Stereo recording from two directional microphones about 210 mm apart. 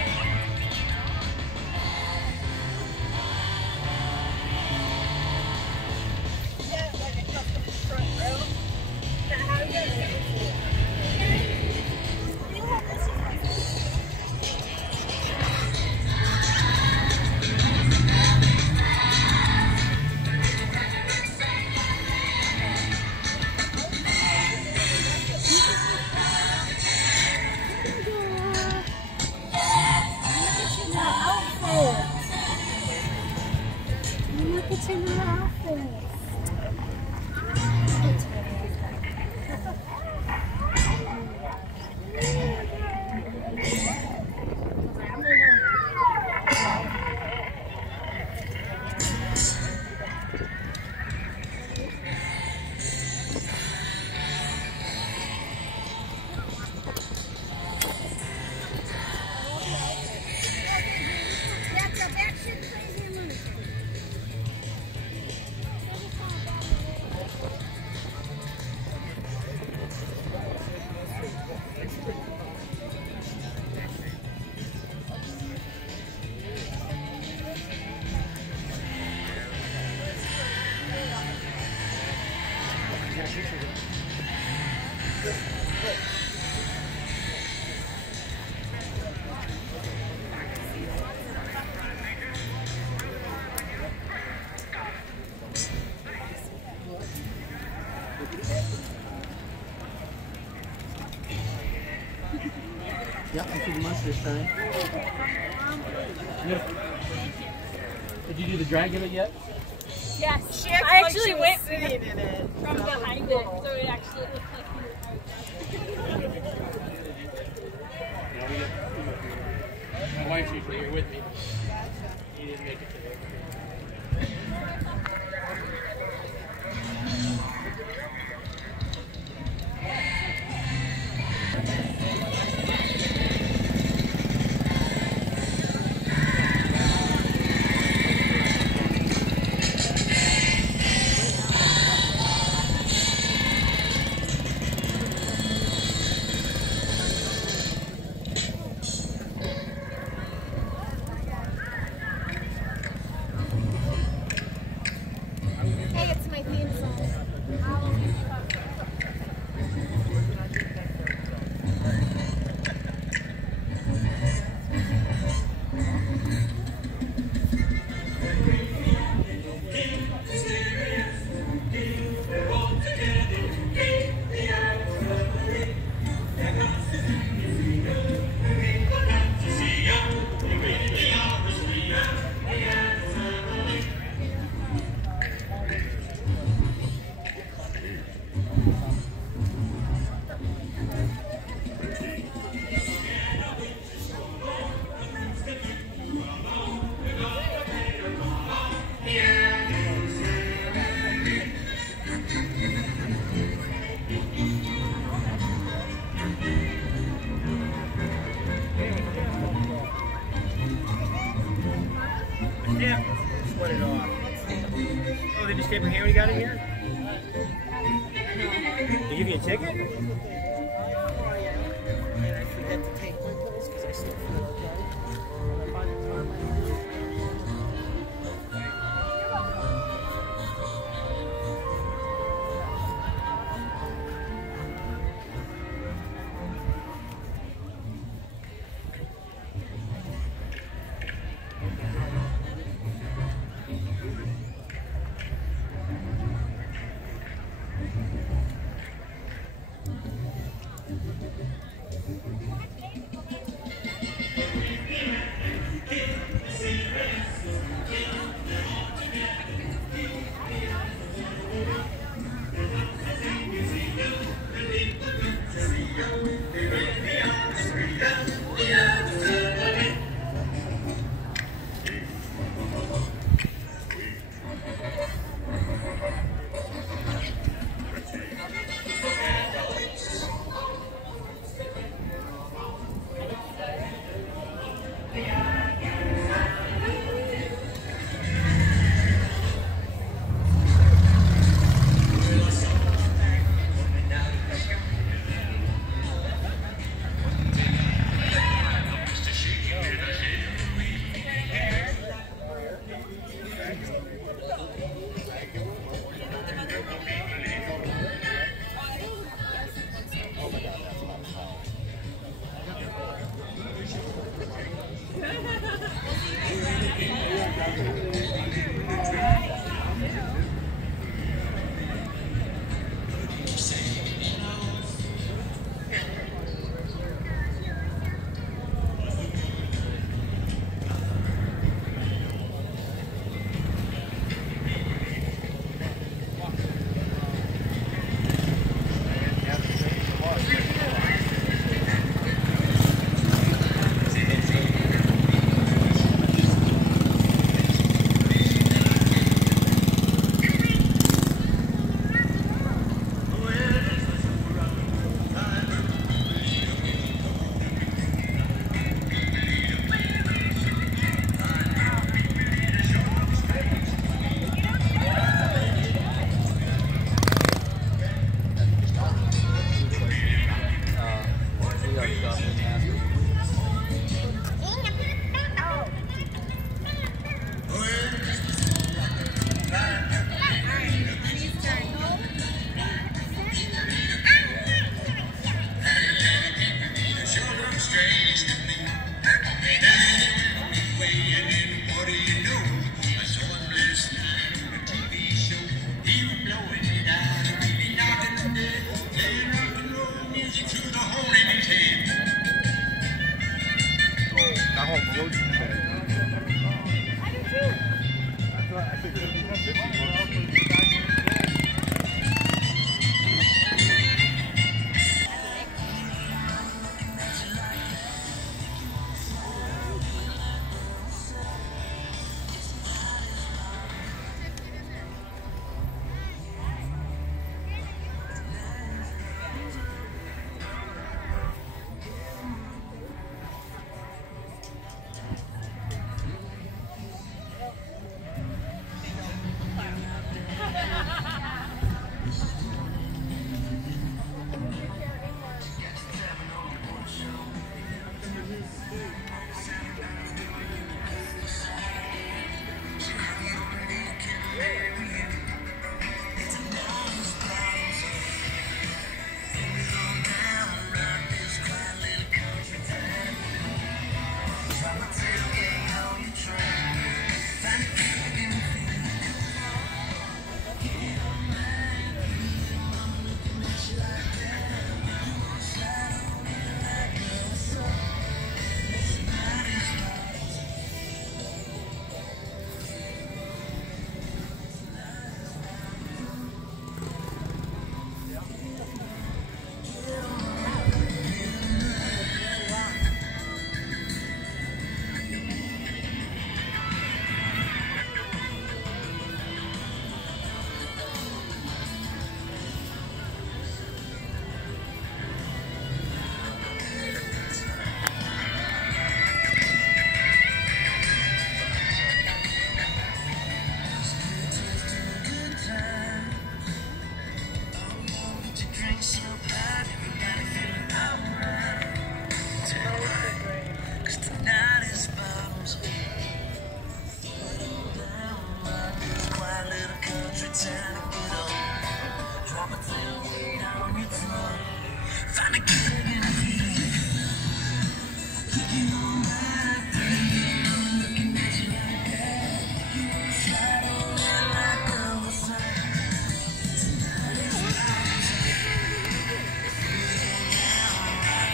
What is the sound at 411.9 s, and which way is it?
Music, 15° left (ahead or behind).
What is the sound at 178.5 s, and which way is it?
Music, 45° left (ahead or behind).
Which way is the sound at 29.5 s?
25° right (ahead or behind).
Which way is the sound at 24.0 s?
55° right (ahead or behind).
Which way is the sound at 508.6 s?
25° right (ahead or behind).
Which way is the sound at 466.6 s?
45° right (ahead or behind).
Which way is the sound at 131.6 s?
50° right (ahead or behind).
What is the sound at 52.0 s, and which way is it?
Music, 55° right (ahead or behind).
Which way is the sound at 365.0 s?
25° right (ahead or behind).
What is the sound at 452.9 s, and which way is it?
Music, 50° right (ahead or behind).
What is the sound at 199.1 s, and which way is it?
Music, 45° right (ahead or behind).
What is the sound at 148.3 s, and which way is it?
Vehicle, 30° right (ahead or behind).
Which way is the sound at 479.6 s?
45° right (ahead or behind).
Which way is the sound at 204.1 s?
30° right (ahead or behind).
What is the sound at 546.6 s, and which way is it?
Music, 60° left (ahead or behind).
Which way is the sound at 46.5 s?
20° right (ahead or behind).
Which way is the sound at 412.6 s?
30° left (ahead or behind).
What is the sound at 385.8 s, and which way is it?
Music, 55° left (ahead or behind).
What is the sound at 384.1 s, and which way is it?
Music, 50° left (ahead or behind).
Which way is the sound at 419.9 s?
35° right (ahead or behind).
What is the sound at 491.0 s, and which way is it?
Music, 45° left (ahead or behind).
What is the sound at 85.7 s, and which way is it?
Vehicle, 45° left (ahead or behind).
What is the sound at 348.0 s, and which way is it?
Vehicle, 35° left (ahead or behind).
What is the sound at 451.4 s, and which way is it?
Music, 30° right (ahead or behind).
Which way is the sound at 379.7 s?
50° left (ahead or behind).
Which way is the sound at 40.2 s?
25° right (ahead or behind).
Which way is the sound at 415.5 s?
40° right (ahead or behind).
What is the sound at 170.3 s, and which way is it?
Music, 55° left (ahead or behind).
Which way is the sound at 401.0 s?
55° left (ahead or behind).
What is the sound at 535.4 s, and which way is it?
Music, 45° left (ahead or behind).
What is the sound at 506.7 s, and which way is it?
Music, 50° left (ahead or behind).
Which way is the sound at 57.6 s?
20° right (ahead or behind).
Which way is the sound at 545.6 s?
40° left (ahead or behind).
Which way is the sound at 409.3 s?
35° left (ahead or behind).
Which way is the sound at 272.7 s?
25° left (ahead or behind).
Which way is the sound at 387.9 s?
60° left (ahead or behind).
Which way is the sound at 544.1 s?
15° left (ahead or behind).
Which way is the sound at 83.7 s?
40° left (ahead or behind).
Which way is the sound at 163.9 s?
55° left (ahead or behind).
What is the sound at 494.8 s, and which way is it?
Music, 50° left (ahead or behind).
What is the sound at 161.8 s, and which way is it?
Vehicle, 50° left (ahead or behind).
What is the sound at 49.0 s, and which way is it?
Music, 45° right (ahead or behind).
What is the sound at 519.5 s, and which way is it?
Music, 50° right (ahead or behind).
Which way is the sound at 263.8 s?
50° left (ahead or behind).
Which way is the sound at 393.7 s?
60° left (ahead or behind).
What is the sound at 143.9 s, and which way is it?
Music, 25° right (ahead or behind).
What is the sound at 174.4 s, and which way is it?
Music, 50° left (ahead or behind).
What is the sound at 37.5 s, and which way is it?
Music, 25° right (ahead or behind).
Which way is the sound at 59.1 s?
25° right (ahead or behind).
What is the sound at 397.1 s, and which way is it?
Music, 55° left (ahead or behind).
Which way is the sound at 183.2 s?
35° left (ahead or behind).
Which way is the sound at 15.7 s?
55° right (ahead or behind).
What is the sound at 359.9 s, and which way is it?
Vehicle, 60° right (ahead or behind).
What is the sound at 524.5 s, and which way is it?
Vehicle, 45° right (ahead or behind).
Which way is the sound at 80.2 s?
40° left (ahead or behind).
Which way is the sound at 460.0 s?
35° right (ahead or behind).